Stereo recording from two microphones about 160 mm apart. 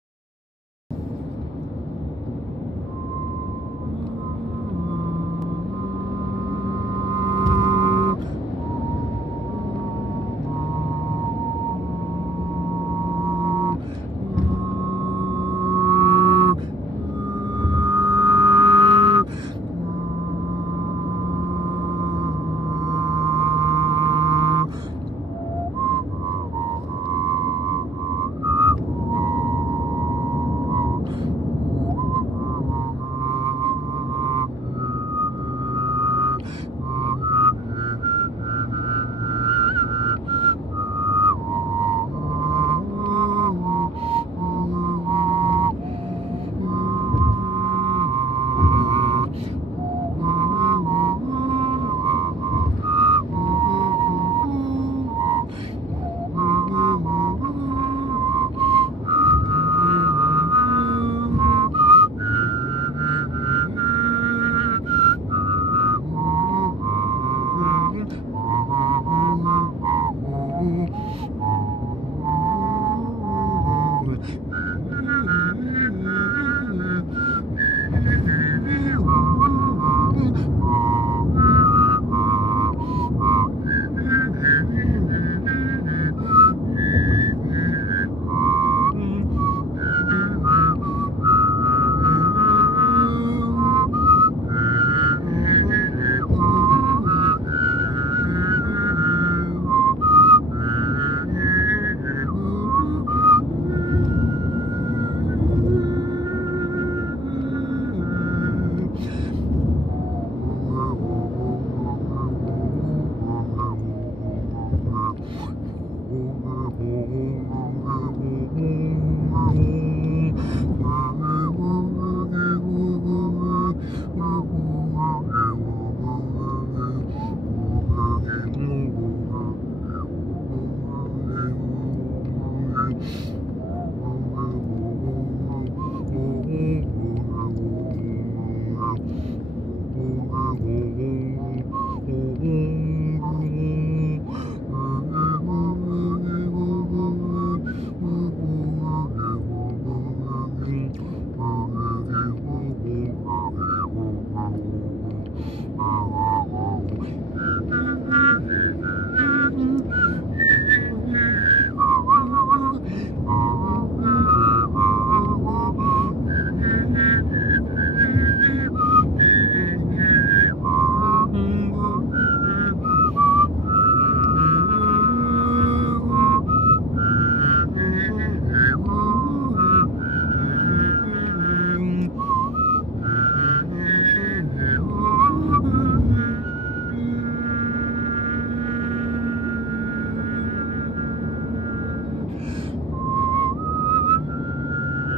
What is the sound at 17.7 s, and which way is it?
Vehicle, 30° right (ahead or behind).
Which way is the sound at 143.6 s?
40° right (ahead or behind).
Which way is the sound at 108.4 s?
30° right (ahead or behind).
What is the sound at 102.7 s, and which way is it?
Whistling, 30° right (ahead or behind).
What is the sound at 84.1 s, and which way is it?
Vehicle, 20° right (ahead or behind).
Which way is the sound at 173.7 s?
45° right (ahead or behind).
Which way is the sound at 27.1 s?
25° right (ahead or behind).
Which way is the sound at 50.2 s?
35° right (ahead or behind).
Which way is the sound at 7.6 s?
25° right (ahead or behind).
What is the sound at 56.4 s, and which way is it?
Music, 35° right (ahead or behind).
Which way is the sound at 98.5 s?
25° right (ahead or behind).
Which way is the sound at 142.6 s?
40° right (ahead or behind).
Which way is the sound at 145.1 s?
40° right (ahead or behind).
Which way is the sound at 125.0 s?
15° right (ahead or behind).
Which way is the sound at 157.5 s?
40° right (ahead or behind).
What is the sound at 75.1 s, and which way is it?
Vehicle, 35° right (ahead or behind).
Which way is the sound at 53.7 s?
35° right (ahead or behind).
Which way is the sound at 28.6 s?
25° right (ahead or behind).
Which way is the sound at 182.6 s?
40° right (ahead or behind).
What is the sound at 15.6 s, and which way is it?
Music, 30° right (ahead or behind).